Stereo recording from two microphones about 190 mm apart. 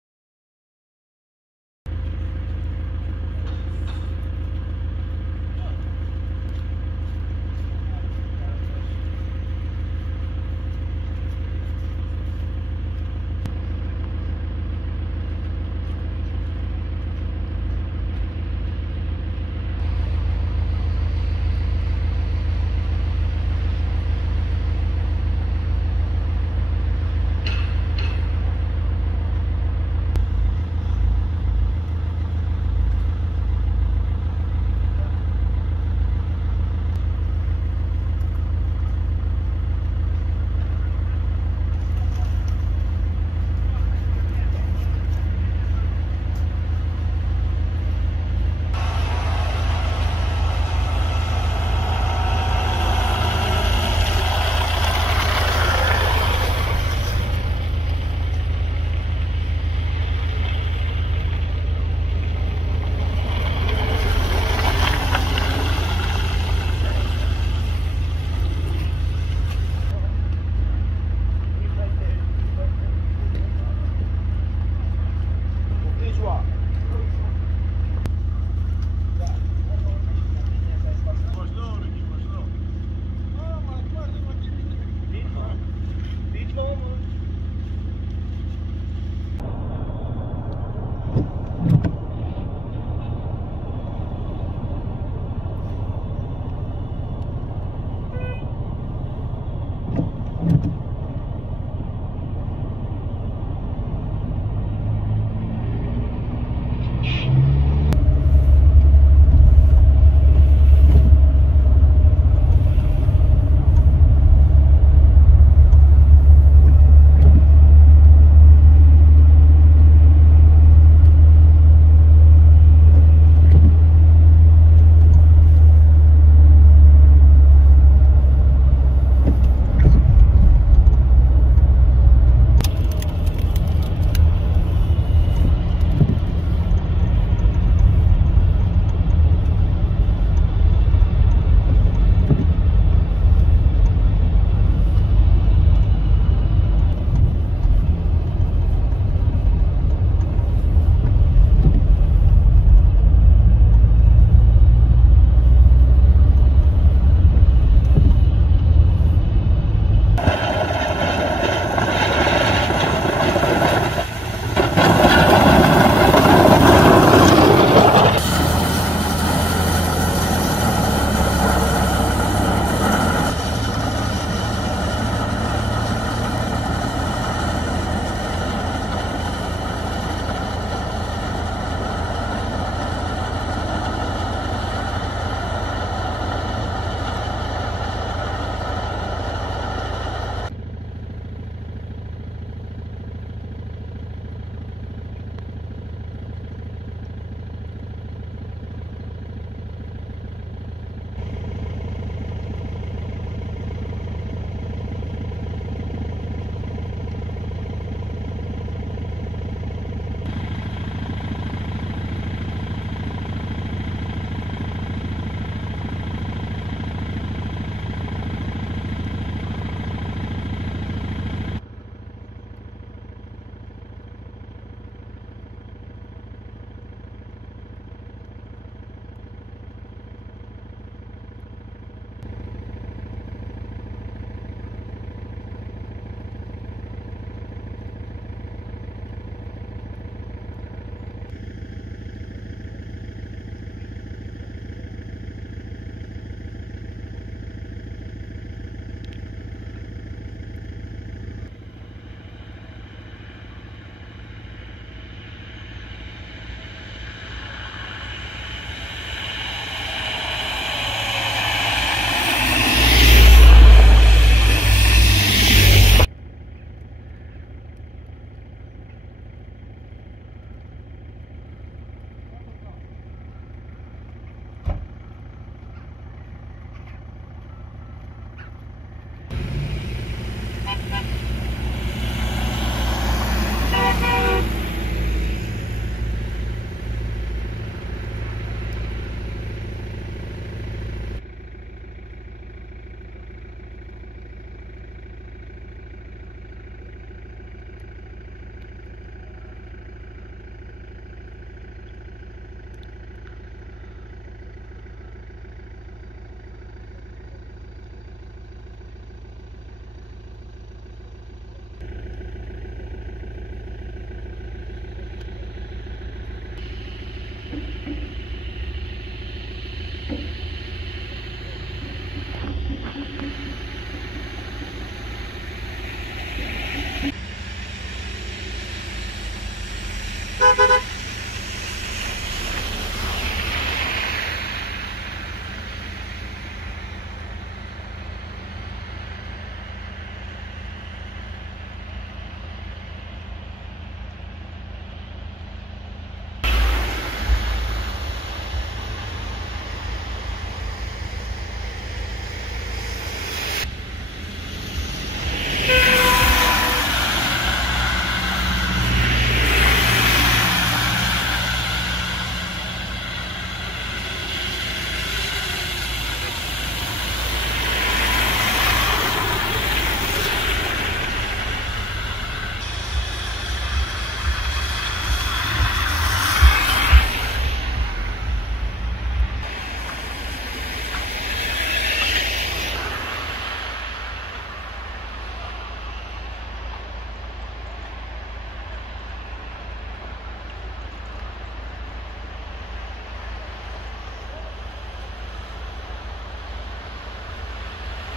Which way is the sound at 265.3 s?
35° left (ahead or behind).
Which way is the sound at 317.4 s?
30° left (ahead or behind).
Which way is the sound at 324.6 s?
55° right (ahead or behind).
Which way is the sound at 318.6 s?
25° left (ahead or behind).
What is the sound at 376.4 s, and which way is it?
Music, 30° right (ahead or behind).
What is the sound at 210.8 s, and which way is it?
Vehicle, 30° right (ahead or behind).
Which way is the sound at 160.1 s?
35° left (ahead or behind).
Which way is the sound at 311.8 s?
50° right (ahead or behind).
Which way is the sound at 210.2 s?
35° right (ahead or behind).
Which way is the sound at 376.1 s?
15° right (ahead or behind).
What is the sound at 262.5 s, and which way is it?
Vehicle, 20° left (ahead or behind).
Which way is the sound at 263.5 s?
15° left (ahead or behind).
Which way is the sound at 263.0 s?
35° left (ahead or behind).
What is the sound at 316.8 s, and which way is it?
Vehicle, 55° right (ahead or behind).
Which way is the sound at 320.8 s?
55° right (ahead or behind).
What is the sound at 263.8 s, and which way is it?
Vehicle, centre (ahead or behind).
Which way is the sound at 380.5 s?
50° right (ahead or behind).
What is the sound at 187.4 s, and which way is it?
Vehicle, 10° left (ahead or behind).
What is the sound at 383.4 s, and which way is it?
Vehicle, 25° left (ahead or behind).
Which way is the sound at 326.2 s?
55° right (ahead or behind).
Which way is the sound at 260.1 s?
Centre (ahead or behind).